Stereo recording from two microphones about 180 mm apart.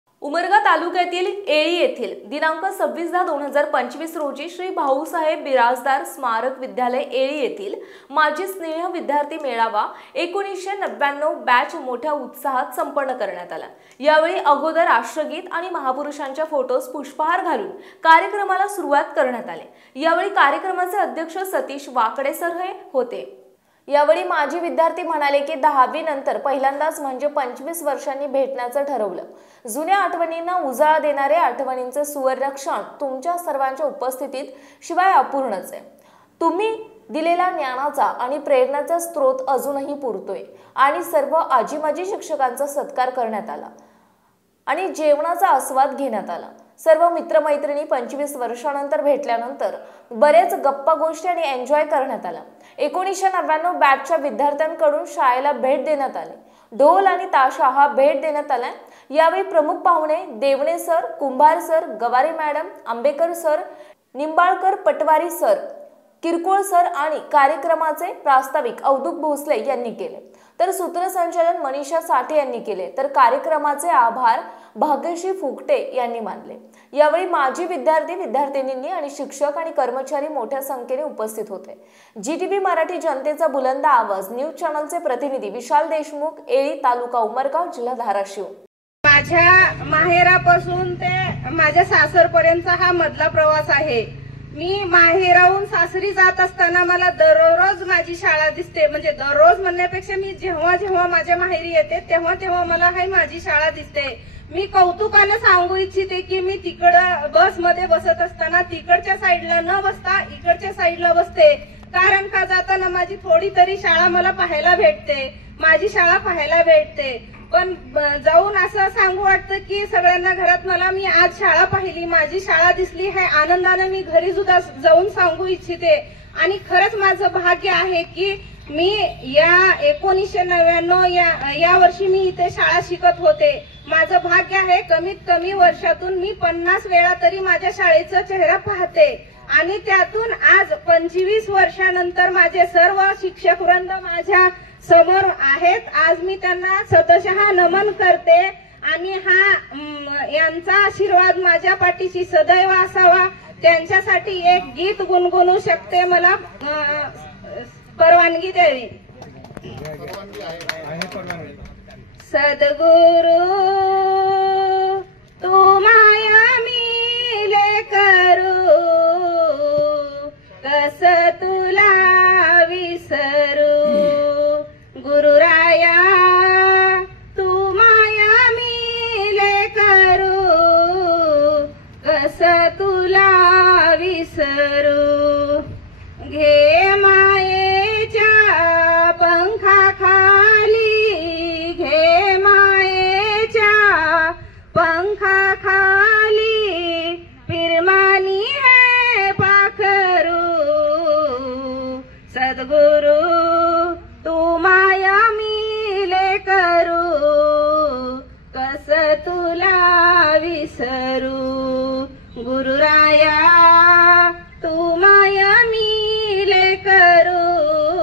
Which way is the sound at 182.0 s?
45° left (ahead or behind).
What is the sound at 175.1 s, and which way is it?
Singing, 40° left (ahead or behind).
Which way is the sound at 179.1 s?
40° left (ahead or behind).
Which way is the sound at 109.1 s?
45° left (ahead or behind).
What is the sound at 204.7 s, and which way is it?
Child singing, 10° right (ahead or behind).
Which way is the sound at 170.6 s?
40° left (ahead or behind).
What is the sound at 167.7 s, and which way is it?
Singing, 45° left (ahead or behind).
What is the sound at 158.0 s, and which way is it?
Female singing, 40° left (ahead or behind).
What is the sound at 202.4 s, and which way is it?
Male singing, 40° right (ahead or behind).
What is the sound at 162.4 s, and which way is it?
Female singing, 40° left (ahead or behind).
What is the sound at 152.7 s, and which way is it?
A woman's voice, 40° left (ahead or behind).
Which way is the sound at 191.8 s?
30° left (ahead or behind).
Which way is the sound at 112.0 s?
45° left (ahead or behind).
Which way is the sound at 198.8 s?
40° right (ahead or behind).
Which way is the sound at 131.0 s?
40° left (ahead or behind).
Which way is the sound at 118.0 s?
45° left (ahead or behind).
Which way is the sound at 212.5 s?
40° left (ahead or behind).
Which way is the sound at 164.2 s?
35° left (ahead or behind).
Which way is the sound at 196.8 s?
35° right (ahead or behind).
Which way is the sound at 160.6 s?
65° right (ahead or behind).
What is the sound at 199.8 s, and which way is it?
Music, 50° right (ahead or behind).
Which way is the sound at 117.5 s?
30° left (ahead or behind).